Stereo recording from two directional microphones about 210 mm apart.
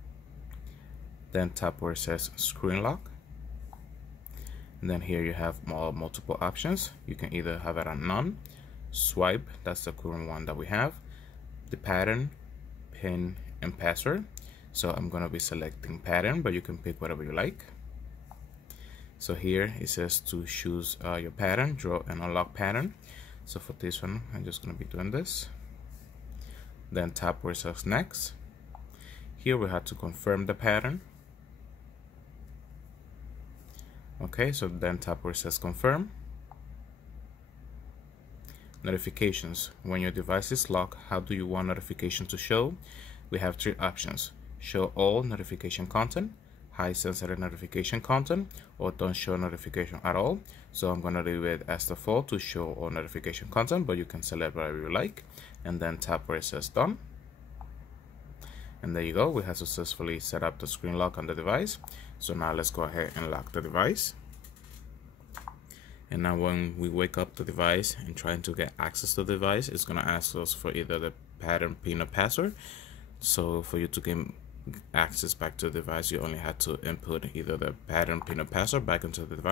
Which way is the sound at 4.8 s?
5° left (ahead or behind).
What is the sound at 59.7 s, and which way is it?
Speech, 5° left (ahead or behind).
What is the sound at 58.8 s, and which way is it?
Speech, 5° left (ahead or behind).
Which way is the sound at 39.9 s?
5° left (ahead or behind).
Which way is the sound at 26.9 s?
5° left (ahead or behind).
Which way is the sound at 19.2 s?
5° left (ahead or behind).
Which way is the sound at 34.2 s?
5° left (ahead or behind).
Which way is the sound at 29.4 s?
5° left (ahead or behind).